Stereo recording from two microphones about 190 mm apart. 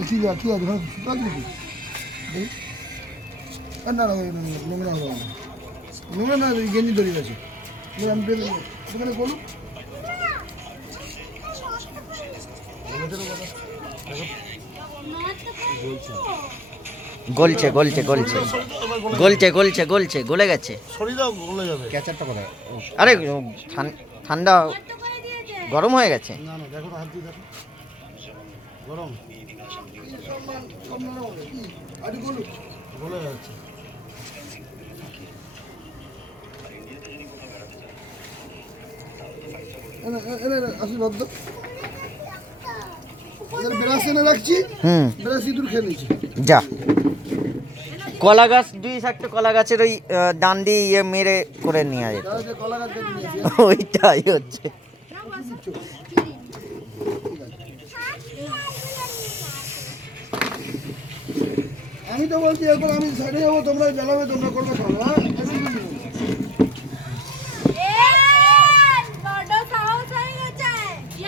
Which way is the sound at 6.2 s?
55° right (ahead or behind).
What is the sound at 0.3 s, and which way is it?
Speech, 15° right (ahead or behind).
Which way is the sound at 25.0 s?
30° right (ahead or behind).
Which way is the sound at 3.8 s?
50° right (ahead or behind).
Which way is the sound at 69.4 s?
10° right (ahead or behind).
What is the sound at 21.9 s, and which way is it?
Speech, 50° right (ahead or behind).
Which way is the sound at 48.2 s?
25° right (ahead or behind).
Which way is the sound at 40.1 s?
30° right (ahead or behind).